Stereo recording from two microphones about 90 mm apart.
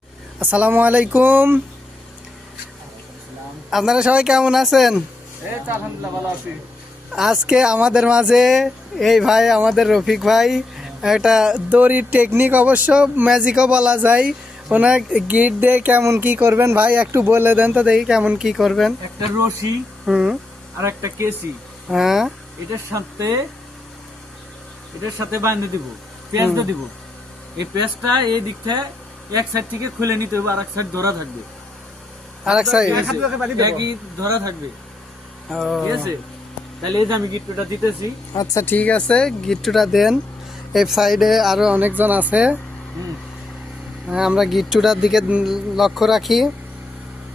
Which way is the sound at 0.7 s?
20° right (ahead or behind).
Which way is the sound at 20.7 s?
30° right (ahead or behind).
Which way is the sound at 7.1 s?
5° right (ahead or behind).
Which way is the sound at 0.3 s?
15° right (ahead or behind).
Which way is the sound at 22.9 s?
35° right (ahead or behind).